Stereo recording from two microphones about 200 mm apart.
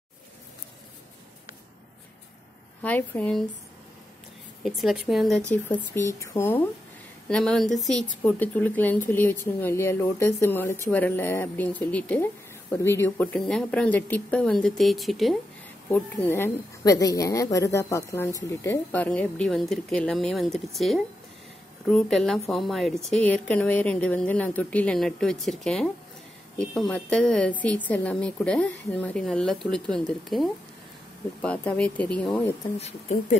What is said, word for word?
Hi friends, it's Lakshmi on the Chief for Sweet Home. நம்ம வந்து seeds போட்டு துளுக்கலன்னு சொல்லி வச்சிருந்தோம் இல்லையா, லோட்டஸ் முளைச்சி வரல அப்படின்னு சொல்லிட்டு ஒரு வீடியோ போட்டிருந்தேன். அப்புறம் அந்த டிப்பை வந்து தேய்ச்சிட்டு போட்டிருந்தேன் விதைய, வருதா பார்க்கலான்னு சொல்லிட்டு. பாருங்கள் எப்படி வந்திருக்கு, எல்லாமே வந்துடுச்சு, ரூட் எல்லாம் ஃபார்ம் ஆகிடுச்சு. ஏற்கனவே ரெண்டு வந்து நான் தொட்டியில் நட்டு வச்சுருக்கேன். இப்போ மற்ற சீட்ஸ் எல்லாமே கூட இந்த மாதிரி நல்லா துளுத்து வந்திருக்கு. பார்த்தா தெரியும் எத்தனை இருக்குன்னு.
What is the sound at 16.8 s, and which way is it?
Speech, 15° left (ahead or behind).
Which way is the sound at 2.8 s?
10° left (ahead or behind).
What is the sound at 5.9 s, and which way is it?
Speech, 15° left (ahead or behind).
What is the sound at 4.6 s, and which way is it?
Speech, centre (ahead or behind).